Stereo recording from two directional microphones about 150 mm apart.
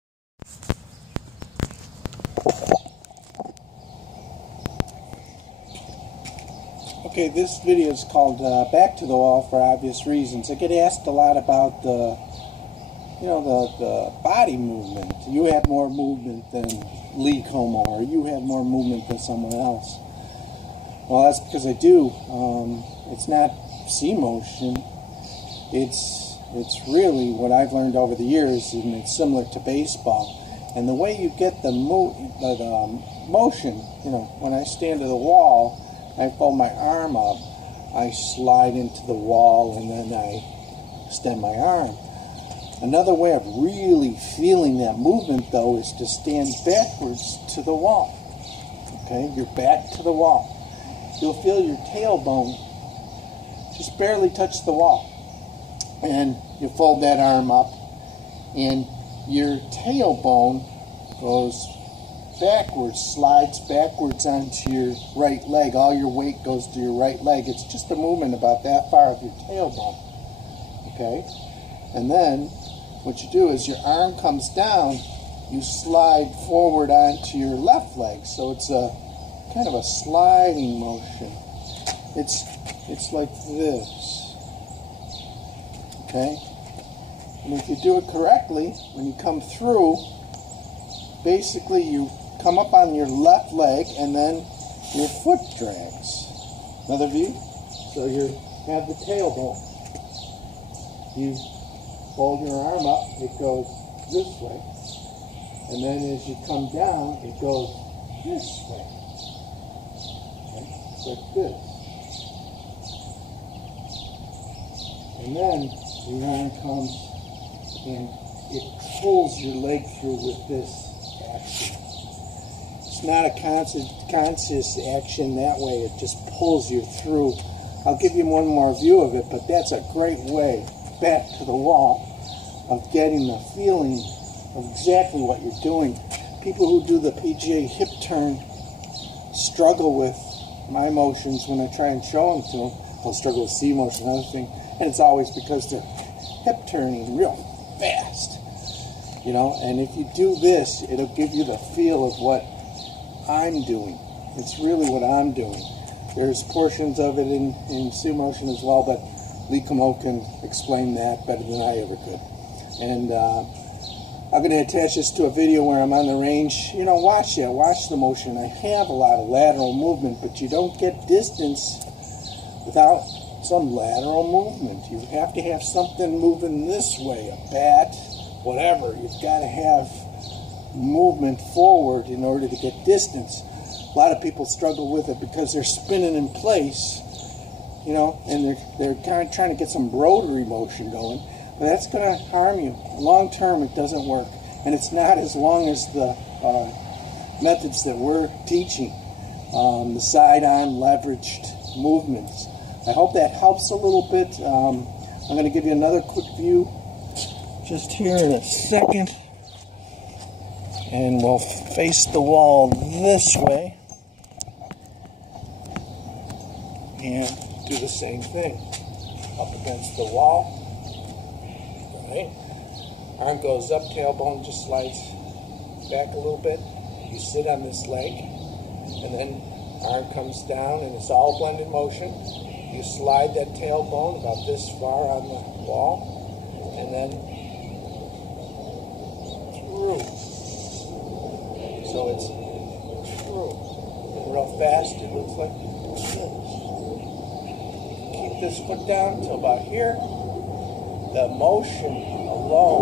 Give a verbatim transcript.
Okay, this video is called uh, Back to the Wall for obvious reasons. I get asked a lot about the, you know, the, the body movement. You had more movement than Lee Como, or you had more movement than someone else. Well, that's because I do. Um, it's not C motion. It's it's really what I've learned over the years, and it's similar to baseball. And the way you get the, mo the, the um, motion, you know, when I stand to the wall, I fold my arm up, I slide into the wall, and then I extend my arm. Another way of really feeling that movement, though, is to stand backwards to the wall. Okay, your back to the wall. You'll feel your tailbone just barely touch the wall. And you fold that arm up, and your tailbone goes backwards, slides backwards onto your right leg. All your weight goes to your right leg. It's just a movement about that far of your tailbone. Okay? And then what you do is your arm comes down, you slide forward onto your left leg. So it's a kind of a sliding motion. It's it's like this. Okay? And if you do it correctly, when you come through, basically you come up on your left leg and then your foot drags. Another view? So you have the tailbone. You fold your arm up, it goes this way. And then as you come down, it goes this way. Okay? Like this. And then your arm comes and it pulls your leg through with this action. It's not a conscious, conscious action that way, it just pulls you through. I'll give you one more view of it, but that's a great way, back to the wall, of getting the feeling of exactly what you're doing. People who do the P G A hip turn struggle with my motions when I try and show them to them. They'll struggle with C motion and other thing, and it's always because they're hip turning real fast. You know, and if you do this, it'll give you the feel of what I'm doing. It's really what I'm doing. There's portions of it in, in C motion as well, but Lee Como can explain that better than I ever could. And uh, I'm going to attach this to a video where I'm on the range. You know, watch that, watch the motion. I have a lot of lateral movement, but you don't get distance without some lateral movement. You have to have something moving this way, a bat, whatever. You've got to have movement forward in order to get distance. A lot of people struggle with it because they're spinning in place, you know, and they're, they're kind of trying to get some rotary motion going. But that's going to harm you. Long term, it doesn't work. And it's not as long as the uh, methods that we're teaching, um, the side-on leveraged movements. I hope that helps a little bit. Um, I'm going to give you another quick view just here in a second. And we'll face the wall this way. And do the same thing. Up against the wall. Right? Arm goes up, tailbone just slides back a little bit. You sit on this leg. And then arm comes down and it's all blended motion. You slide that tailbone about this far on the wall, and then through. So it's through. And real fast, it looks like this. Keep this foot down till about here. The motion alone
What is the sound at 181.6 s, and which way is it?
Speech, 35° right (ahead or behind).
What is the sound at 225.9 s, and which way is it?
Speech, 40° right (ahead or behind).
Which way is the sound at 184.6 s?
45° right (ahead or behind).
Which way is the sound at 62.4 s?
45° right (ahead or behind).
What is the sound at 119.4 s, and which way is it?
Speech, 40° right (ahead or behind).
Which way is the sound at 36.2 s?
45° right (ahead or behind).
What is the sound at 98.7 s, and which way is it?
Speech, 50° right (ahead or behind).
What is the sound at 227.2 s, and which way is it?
Speech, 50° right (ahead or behind).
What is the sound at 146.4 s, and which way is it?
Speech, 40° right (ahead or behind).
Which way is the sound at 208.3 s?
55° right (ahead or behind).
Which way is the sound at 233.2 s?
40° right (ahead or behind).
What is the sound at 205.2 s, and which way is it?
Speech, 45° right (ahead or behind).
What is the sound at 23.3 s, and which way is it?
Speech, 40° right (ahead or behind).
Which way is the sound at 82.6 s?
45° right (ahead or behind).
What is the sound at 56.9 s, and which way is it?
Speech, 45° right (ahead or behind).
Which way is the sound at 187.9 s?
45° right (ahead or behind).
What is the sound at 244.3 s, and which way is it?
Speech, 45° right (ahead or behind).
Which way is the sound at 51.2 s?
50° right (ahead or behind).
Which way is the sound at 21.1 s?
45° right (ahead or behind).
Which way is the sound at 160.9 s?
40° right (ahead or behind).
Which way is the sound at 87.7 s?
40° right (ahead or behind).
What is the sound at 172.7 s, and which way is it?
Speech, 45° right (ahead or behind).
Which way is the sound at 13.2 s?
45° right (ahead or behind).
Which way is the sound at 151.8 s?
50° right (ahead or behind).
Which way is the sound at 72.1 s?
50° right (ahead or behind).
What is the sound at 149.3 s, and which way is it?
Speech, 40° right (ahead or behind).